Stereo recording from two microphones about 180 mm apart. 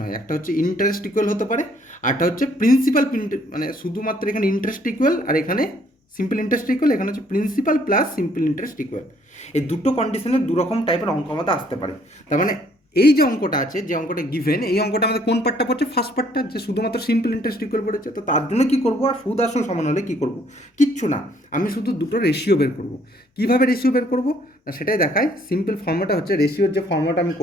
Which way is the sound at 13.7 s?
50° left (ahead or behind).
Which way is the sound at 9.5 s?
35° left (ahead or behind).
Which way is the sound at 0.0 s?
50° left (ahead or behind).